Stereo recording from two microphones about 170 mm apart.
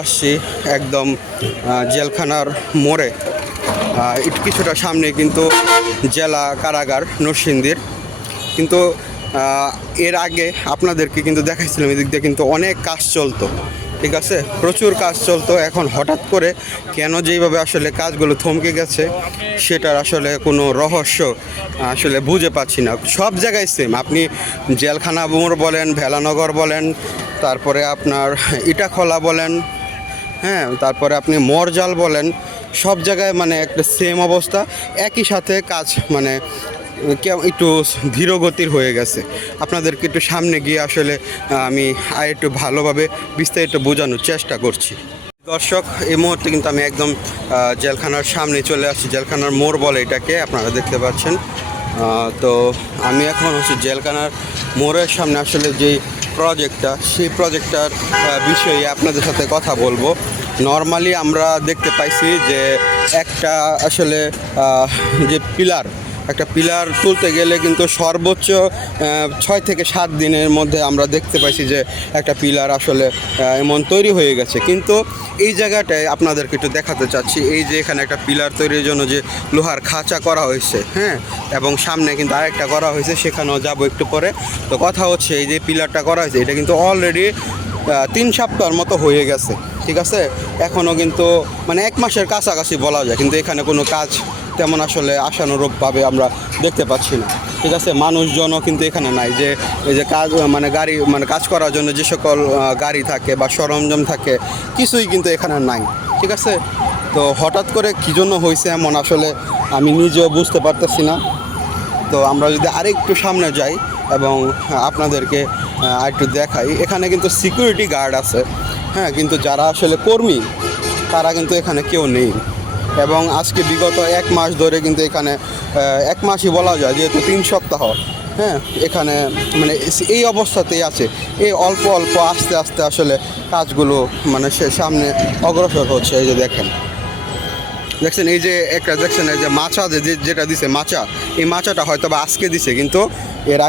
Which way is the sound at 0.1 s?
20° right (ahead or behind).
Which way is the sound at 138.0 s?
30° right (ahead or behind).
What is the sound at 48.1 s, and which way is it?
Speech, 5° right (ahead or behind).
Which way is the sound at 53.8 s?
10° right (ahead or behind).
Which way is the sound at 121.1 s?
25° right (ahead or behind).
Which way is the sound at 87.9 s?
20° right (ahead or behind).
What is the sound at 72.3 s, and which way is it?
Speech, 30° right (ahead or behind).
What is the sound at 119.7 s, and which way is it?
Speech, 35° right (ahead or behind).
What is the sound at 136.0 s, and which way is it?
Speech, 35° right (ahead or behind).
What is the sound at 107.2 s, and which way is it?
Speech, 10° right (ahead or behind).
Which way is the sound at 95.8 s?
30° right (ahead or behind).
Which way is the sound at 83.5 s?
Centre (ahead or behind).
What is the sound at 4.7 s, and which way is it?
Speech, 15° right (ahead or behind).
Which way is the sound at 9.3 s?
5° right (ahead or behind).